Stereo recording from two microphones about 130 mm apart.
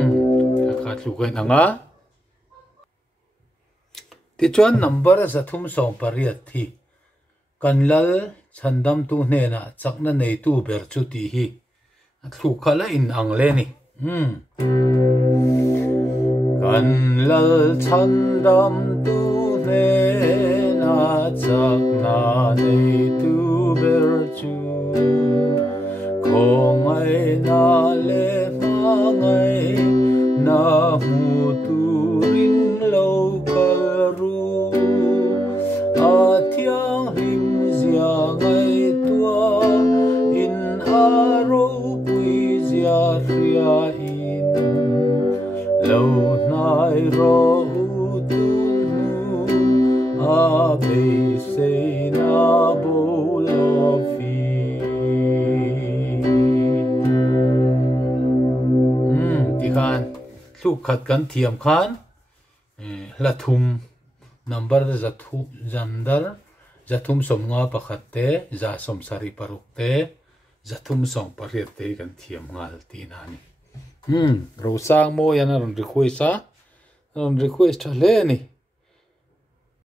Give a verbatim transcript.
khát lục cái nanga thì chuan number za thum song pariat thi kanlal chandam tu hne na chakna nei tu ber chu ti hi thu khala in ang le ni hm kanlal chandam tu hne na chakna nei tu ber chu khong ai na le ma ngai na mu tu rin lo kal ru a thiang rim zia ngai tua in a ro pui zia ria in lo nai ro tu a be se na bo lo fi hm ti khan thu khat kan thiam khan la thum number za thu jandar za thum som nga pakhat te za som sari paruk te za thum som pariat te kan thiam ngal ti na ni hm ro sang mo yana ron request a ron request le ni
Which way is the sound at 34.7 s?
25° left (ahead or behind).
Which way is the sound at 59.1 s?
15° left (ahead or behind).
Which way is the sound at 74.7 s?
20° left (ahead or behind).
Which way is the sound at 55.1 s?
15° left (ahead or behind).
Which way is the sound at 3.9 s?
5° left (ahead or behind).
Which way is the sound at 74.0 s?
35° left (ahead or behind).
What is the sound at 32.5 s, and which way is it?
Music, 20° left (ahead or behind).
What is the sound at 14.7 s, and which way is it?
Music, 25° left (ahead or behind).